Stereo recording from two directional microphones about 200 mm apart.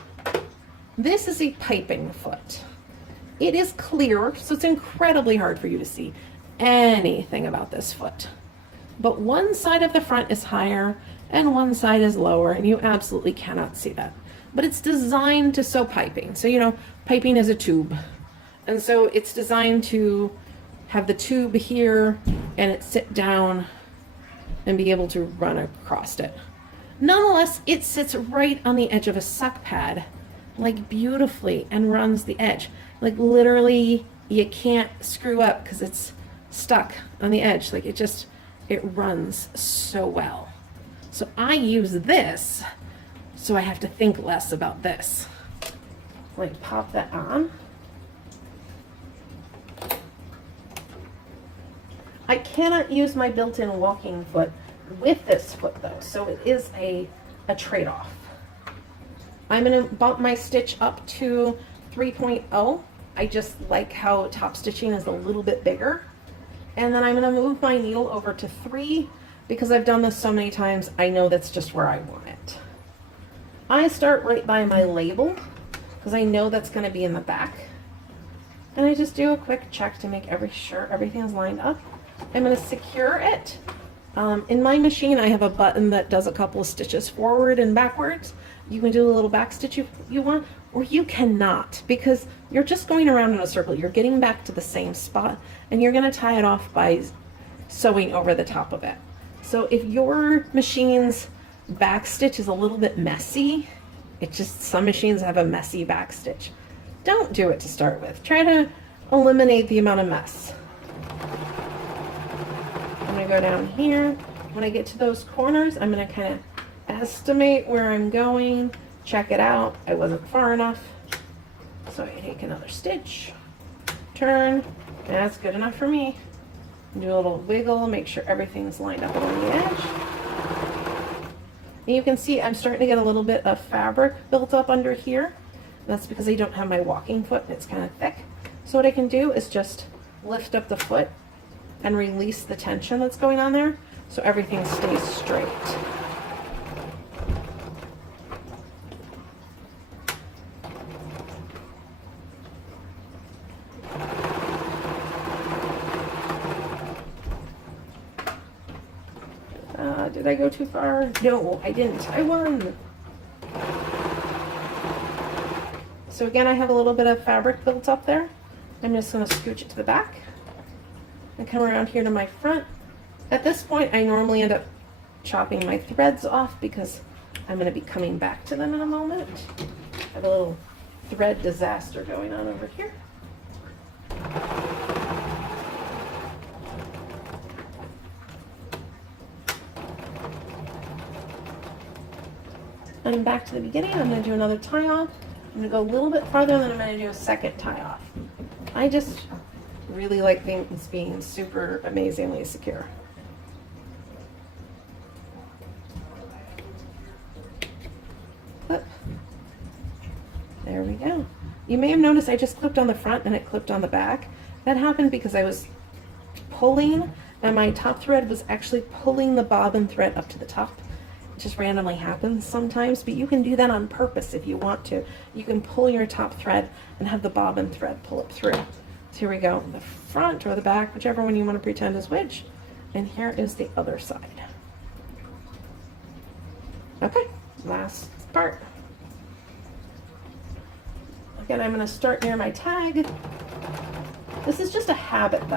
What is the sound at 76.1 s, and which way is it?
A woman's voice, 40° right (ahead or behind).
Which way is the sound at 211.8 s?
45° right (ahead or behind).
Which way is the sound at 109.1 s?
45° right (ahead or behind).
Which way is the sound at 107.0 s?
45° right (ahead or behind).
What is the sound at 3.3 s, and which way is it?
A woman's voice, 45° right (ahead or behind).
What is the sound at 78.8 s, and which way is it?
A woman's voice, 40° right (ahead or behind).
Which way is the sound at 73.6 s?
40° right (ahead or behind).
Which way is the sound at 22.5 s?
45° right (ahead or behind).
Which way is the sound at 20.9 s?
45° right (ahead or behind).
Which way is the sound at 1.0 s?
50° right (ahead or behind).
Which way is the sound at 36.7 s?
40° right (ahead or behind).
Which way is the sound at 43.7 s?
45° right (ahead or behind).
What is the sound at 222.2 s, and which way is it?
A woman's voice, 45° right (ahead or behind).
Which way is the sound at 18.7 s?
45° right (ahead or behind).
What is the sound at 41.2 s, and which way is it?
A woman's voice, 40° right (ahead or behind).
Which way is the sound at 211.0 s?
45° right (ahead or behind).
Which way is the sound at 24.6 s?
40° right (ahead or behind).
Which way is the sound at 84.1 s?
40° right (ahead or behind).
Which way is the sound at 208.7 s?
40° right (ahead or behind).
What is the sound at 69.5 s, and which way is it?
A woman's voice, 45° right (ahead or behind).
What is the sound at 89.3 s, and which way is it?
A woman's voice, 45° right (ahead or behind).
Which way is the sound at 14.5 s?
45° right (ahead or behind).